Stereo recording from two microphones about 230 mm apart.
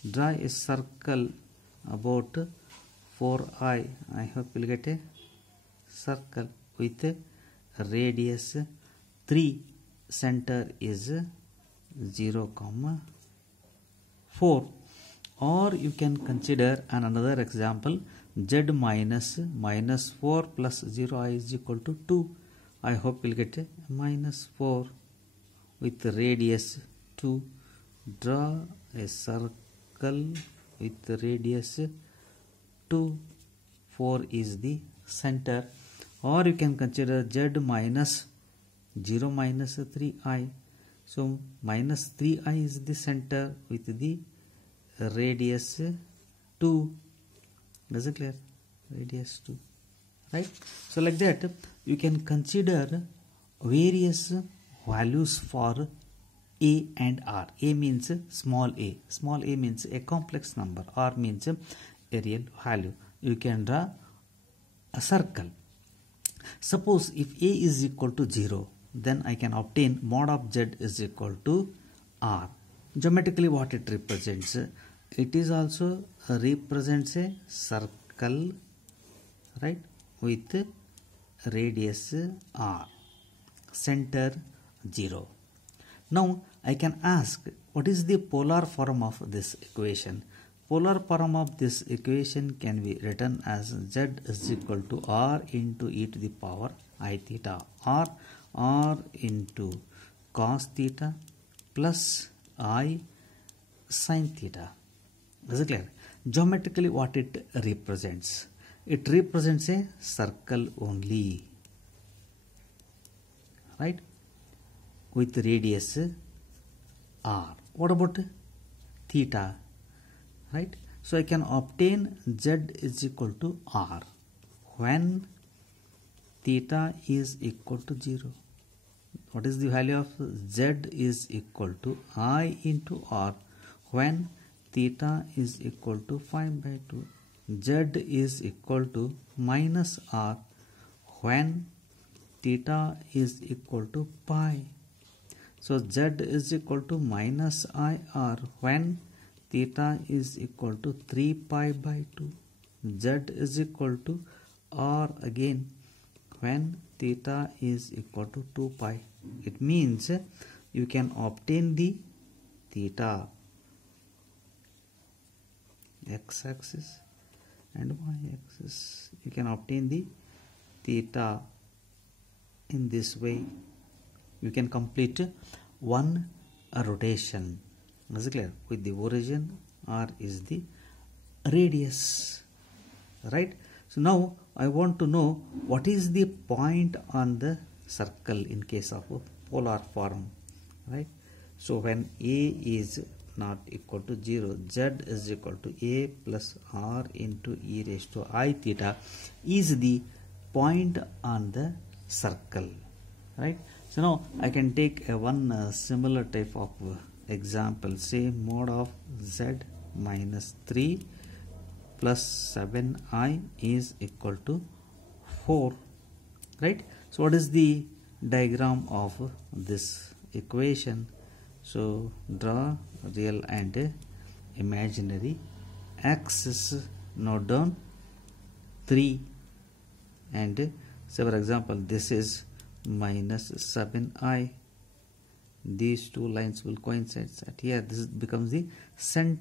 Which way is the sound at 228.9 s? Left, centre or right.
Left.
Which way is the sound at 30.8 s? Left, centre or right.
Left.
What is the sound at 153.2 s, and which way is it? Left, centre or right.
Speech, left.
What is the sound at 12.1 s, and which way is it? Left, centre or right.
Speech, left.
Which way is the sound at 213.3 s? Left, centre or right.
Left.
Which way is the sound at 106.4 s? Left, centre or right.
Left.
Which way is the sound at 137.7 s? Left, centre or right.
Left.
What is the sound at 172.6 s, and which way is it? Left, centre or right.
Speech, left.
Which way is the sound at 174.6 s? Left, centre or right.
Left.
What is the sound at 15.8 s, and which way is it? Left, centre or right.
Speech, left.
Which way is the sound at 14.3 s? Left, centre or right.
Left.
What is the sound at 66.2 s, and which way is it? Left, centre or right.
Speech, left.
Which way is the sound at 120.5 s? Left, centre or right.
Left.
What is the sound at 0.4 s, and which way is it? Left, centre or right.
Speech, left.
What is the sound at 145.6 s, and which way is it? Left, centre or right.
Speech, left.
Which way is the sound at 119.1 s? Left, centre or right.
Left.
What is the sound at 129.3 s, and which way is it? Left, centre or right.
Speech, left.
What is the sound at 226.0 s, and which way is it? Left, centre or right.
Speech, left.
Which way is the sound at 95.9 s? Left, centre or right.
Left.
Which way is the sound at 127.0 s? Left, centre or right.
Left.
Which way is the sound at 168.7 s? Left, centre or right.
Left.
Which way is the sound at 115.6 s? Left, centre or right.
Left.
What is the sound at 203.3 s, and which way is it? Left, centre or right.
Speech, left.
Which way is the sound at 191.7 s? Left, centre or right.
Left.